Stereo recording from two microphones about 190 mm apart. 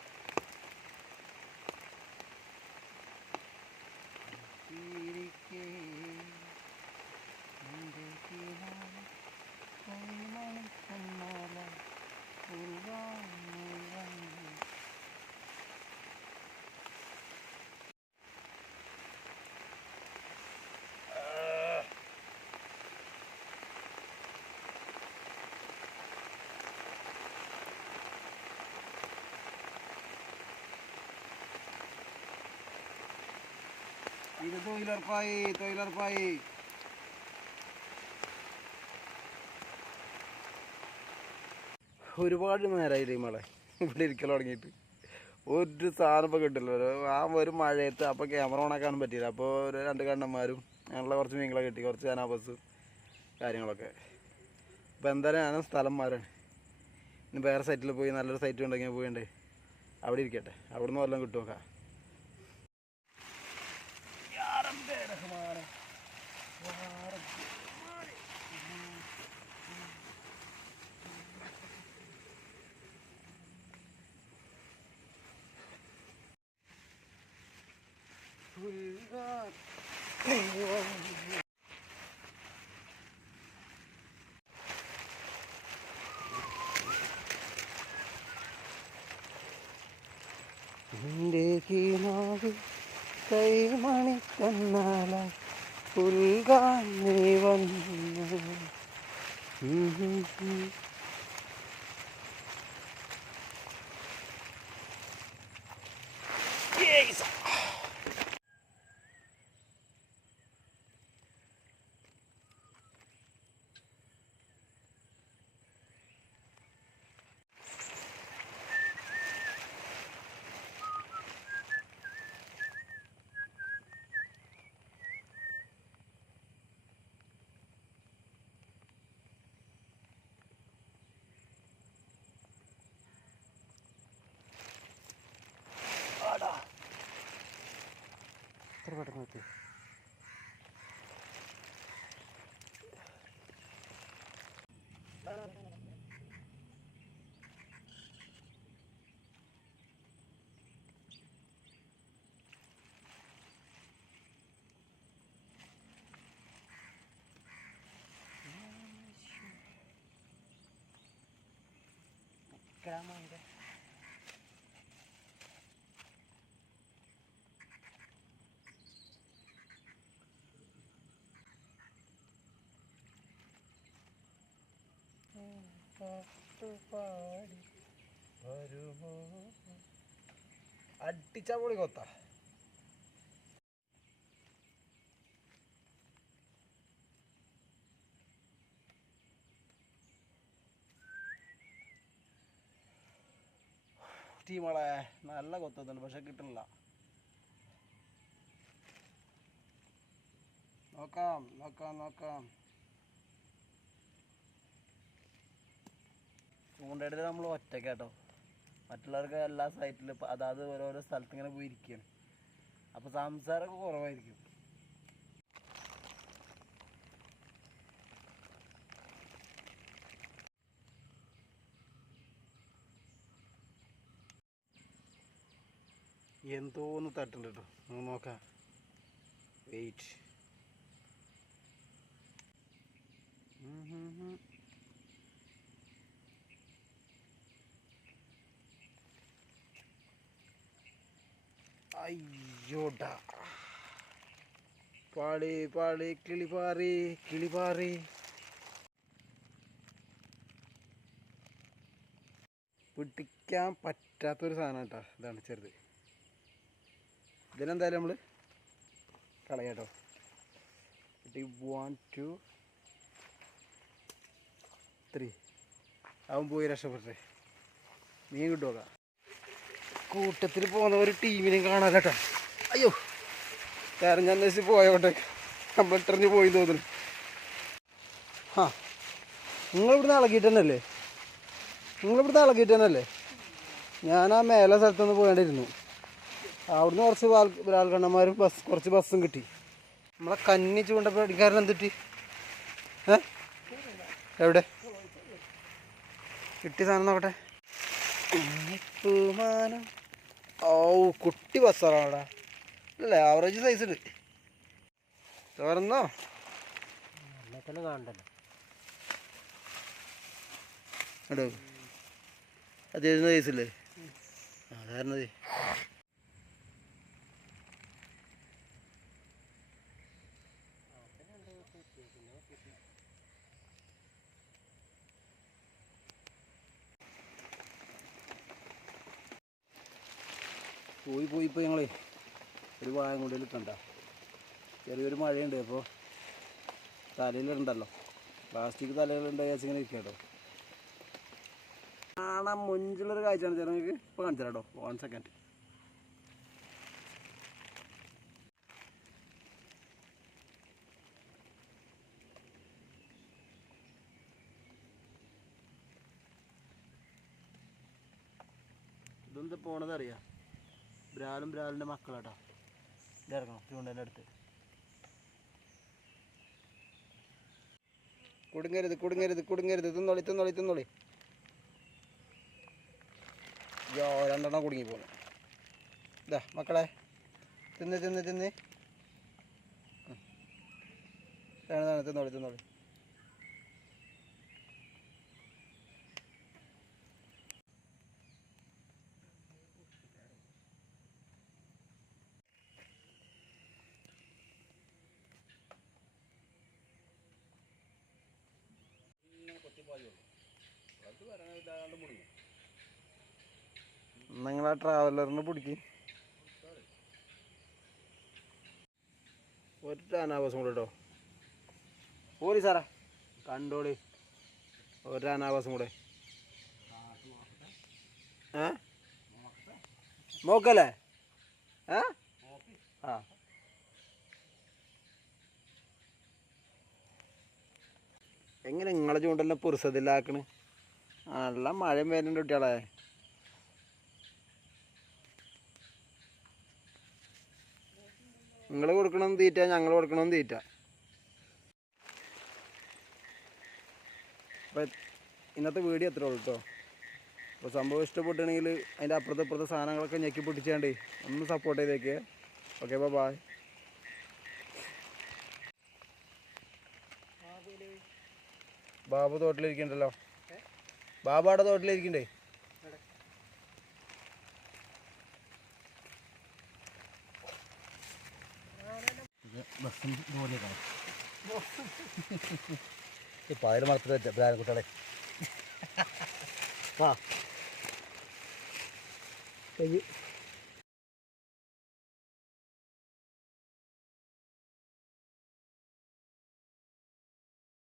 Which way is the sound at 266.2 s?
Centre (ahead or behind).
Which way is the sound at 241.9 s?
5° right (ahead or behind).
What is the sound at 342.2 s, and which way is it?
Speech, 10° left (ahead or behind).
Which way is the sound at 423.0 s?
10° left (ahead or behind).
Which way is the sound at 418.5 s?
5° right (ahead or behind).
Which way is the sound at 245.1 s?
5° right (ahead or behind).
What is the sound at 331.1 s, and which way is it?
Speech, 30° left (ahead or behind).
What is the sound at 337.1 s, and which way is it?
Speech, 30° left (ahead or behind).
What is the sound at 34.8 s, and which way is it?
Speech, 5° left (ahead or behind).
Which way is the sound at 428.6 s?
15° right (ahead or behind).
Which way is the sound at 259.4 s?
10° right (ahead or behind).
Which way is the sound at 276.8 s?
Centre (ahead or behind).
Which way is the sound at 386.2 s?
15° right (ahead or behind).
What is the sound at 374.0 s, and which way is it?
Speech, 5° right (ahead or behind).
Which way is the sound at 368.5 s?
Centre (ahead or behind).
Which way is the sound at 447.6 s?
10° left (ahead or behind).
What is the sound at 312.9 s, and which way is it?
Speech, 10° left (ahead or behind).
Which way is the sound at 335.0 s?
20° left (ahead or behind).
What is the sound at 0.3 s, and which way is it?
Rain on surface, 25° right (ahead or behind).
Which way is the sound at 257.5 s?
Centre (ahead or behind).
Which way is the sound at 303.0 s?
5° left (ahead or behind).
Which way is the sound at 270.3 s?
5° left (ahead or behind).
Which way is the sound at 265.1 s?
15° right (ahead or behind).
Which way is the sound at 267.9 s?
10° left (ahead or behind).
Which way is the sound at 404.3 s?
15° right (ahead or behind).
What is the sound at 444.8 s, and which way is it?
Speech, 10° left (ahead or behind).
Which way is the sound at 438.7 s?
5° right (ahead or behind).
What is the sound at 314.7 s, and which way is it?
Speech, centre (ahead or behind).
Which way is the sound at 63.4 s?
Centre (ahead or behind).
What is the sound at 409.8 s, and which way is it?
Speech, 5° right (ahead or behind).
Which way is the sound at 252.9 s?
10° left (ahead or behind).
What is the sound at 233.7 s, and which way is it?
Insect, 15° right (ahead or behind).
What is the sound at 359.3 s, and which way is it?
Speech, 5° left (ahead or behind).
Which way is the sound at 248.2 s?
20° right (ahead or behind).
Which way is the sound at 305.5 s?
5° left (ahead or behind).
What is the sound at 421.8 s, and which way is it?
Dog, 5° left (ahead or behind).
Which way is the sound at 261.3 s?
15° right (ahead or behind).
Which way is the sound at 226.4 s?
5° left (ahead or behind).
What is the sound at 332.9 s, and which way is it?
Speech, 20° left (ahead or behind).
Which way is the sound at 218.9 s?
35° right (ahead or behind).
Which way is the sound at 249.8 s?
10° right (ahead or behind).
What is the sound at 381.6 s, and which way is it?
Speech, 10° right (ahead or behind).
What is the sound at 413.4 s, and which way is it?
Speech, centre (ahead or behind).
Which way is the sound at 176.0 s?
Centre (ahead or behind).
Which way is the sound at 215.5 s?
25° right (ahead or behind).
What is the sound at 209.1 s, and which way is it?
A man's voice, 10° right (ahead or behind).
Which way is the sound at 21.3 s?
Centre (ahead or behind).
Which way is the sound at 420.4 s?
10° left (ahead or behind).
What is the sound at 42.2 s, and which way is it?
Speech, 10° left (ahead or behind).